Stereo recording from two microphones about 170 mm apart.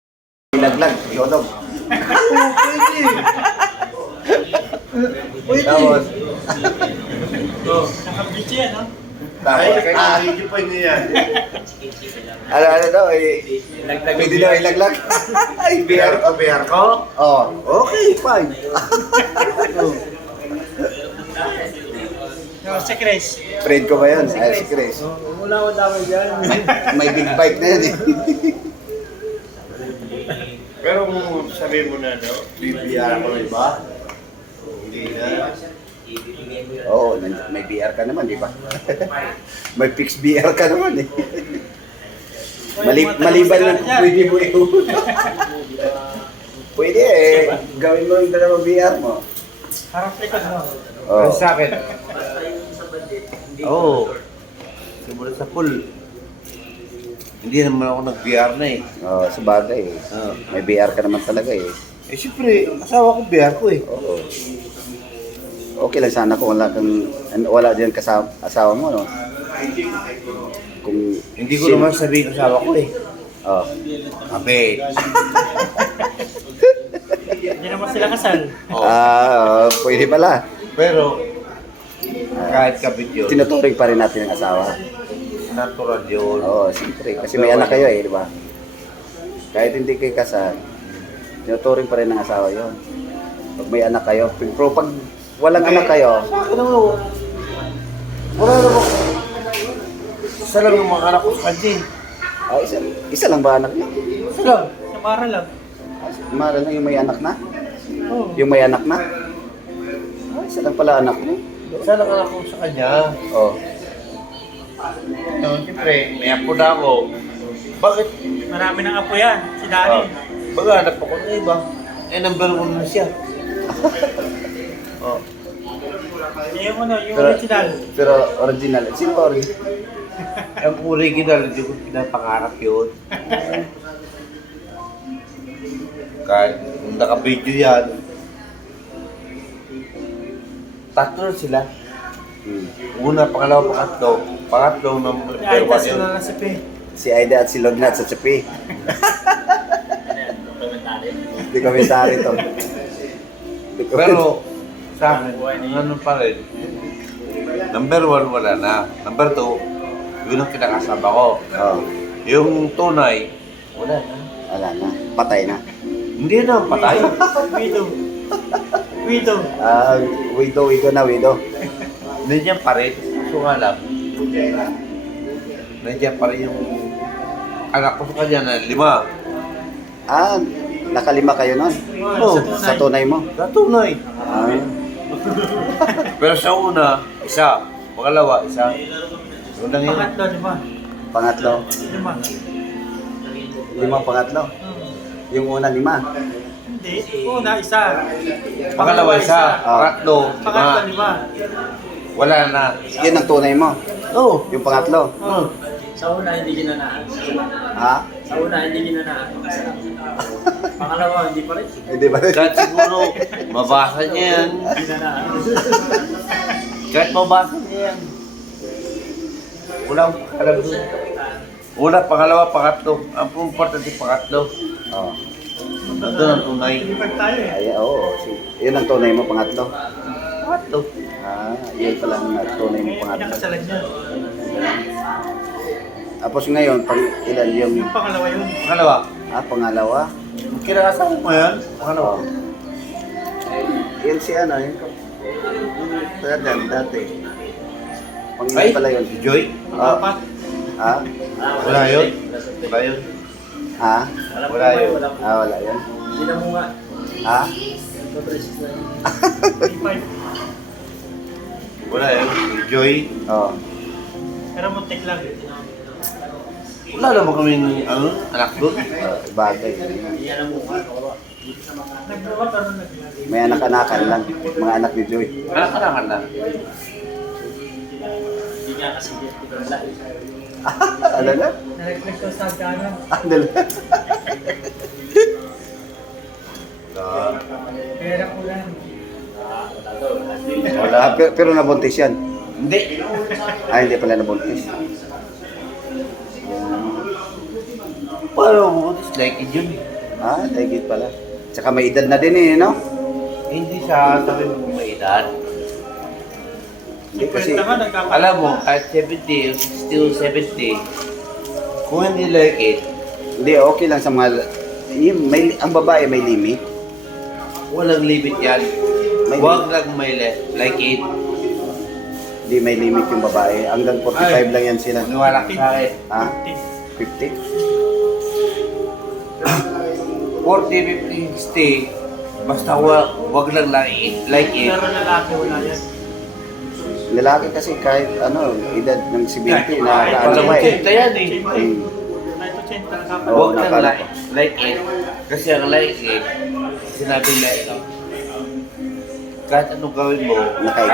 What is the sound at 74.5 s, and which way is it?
Speech, 10° left (ahead or behind).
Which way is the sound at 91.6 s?
15° left (ahead or behind).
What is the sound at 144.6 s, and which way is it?
Speech, 15° left (ahead or behind).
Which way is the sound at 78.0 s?
10° left (ahead or behind).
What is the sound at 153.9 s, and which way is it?
Speech, 10° left (ahead or behind).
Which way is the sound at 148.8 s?
10° left (ahead or behind).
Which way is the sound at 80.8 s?
20° left (ahead or behind).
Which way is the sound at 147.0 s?
10° left (ahead or behind).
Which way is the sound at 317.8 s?
15° left (ahead or behind).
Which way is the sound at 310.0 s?
10° left (ahead or behind).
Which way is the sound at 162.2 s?
5° left (ahead or behind).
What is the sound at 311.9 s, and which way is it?
A man's voice, 10° left (ahead or behind).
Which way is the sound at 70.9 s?
5° right (ahead or behind).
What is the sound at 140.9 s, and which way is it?
Speech, 15° left (ahead or behind).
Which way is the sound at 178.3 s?
5° left (ahead or behind).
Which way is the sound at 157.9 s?
Centre (ahead or behind).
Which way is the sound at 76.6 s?
5° left (ahead or behind).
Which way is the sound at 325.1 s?
10° left (ahead or behind).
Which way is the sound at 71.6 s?
10° left (ahead or behind).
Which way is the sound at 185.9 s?
5° left (ahead or behind).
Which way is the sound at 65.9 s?
5° left (ahead or behind).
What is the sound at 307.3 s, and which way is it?
A man's voice, 5° left (ahead or behind).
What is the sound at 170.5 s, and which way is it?
Speech, 15° left (ahead or behind).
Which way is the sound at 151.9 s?
10° left (ahead or behind).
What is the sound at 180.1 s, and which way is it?
A man's voice, 5° left (ahead or behind).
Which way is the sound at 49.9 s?
Centre (ahead or behind).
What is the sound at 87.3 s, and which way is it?
Speech, 10° left (ahead or behind).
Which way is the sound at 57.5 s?
15° left (ahead or behind).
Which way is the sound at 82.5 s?
15° left (ahead or behind).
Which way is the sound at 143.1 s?
10° left (ahead or behind).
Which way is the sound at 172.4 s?
20° left (ahead or behind).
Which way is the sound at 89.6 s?
10° left (ahead or behind).